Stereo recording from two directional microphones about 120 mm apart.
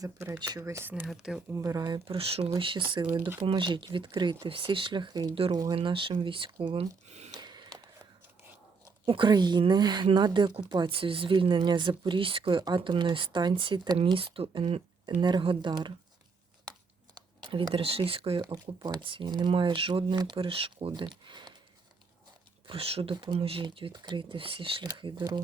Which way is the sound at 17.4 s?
40° right (ahead or behind).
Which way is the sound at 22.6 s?
50° right (ahead or behind).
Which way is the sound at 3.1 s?
15° right (ahead or behind).